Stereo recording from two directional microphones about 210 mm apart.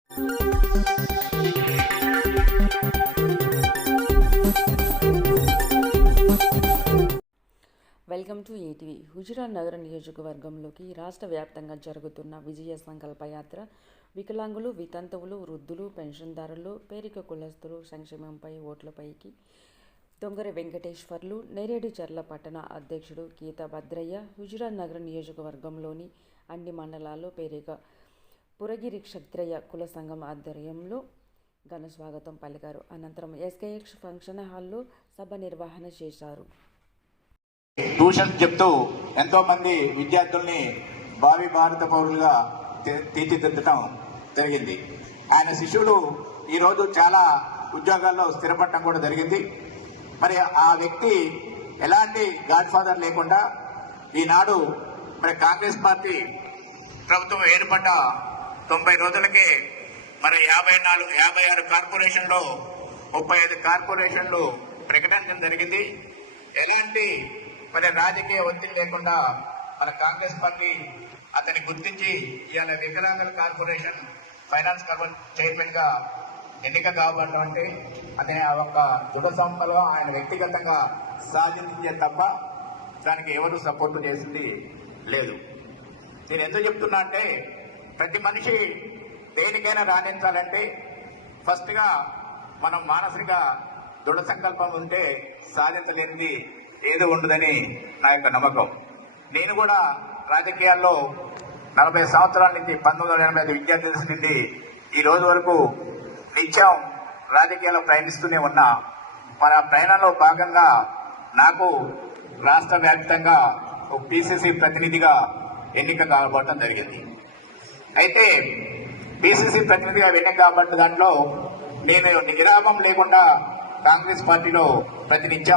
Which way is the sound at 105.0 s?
20° left (ahead or behind).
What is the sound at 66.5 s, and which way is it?
A man's voice, 50° left (ahead or behind).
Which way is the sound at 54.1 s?
35° left (ahead or behind).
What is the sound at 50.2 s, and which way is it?
A man's voice, 35° left (ahead or behind).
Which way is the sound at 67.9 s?
25° left (ahead or behind).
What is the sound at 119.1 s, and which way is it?
A man's voice, 25° left (ahead or behind).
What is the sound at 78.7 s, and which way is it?
A man's voice, 30° left (ahead or behind).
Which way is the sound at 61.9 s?
30° left (ahead or behind).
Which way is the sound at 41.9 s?
35° left (ahead or behind).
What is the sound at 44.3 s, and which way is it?
A man's voice, 30° left (ahead or behind).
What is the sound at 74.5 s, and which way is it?
A man's voice, 30° left (ahead or behind).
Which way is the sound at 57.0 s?
25° left (ahead or behind).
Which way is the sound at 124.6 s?
20° left (ahead or behind).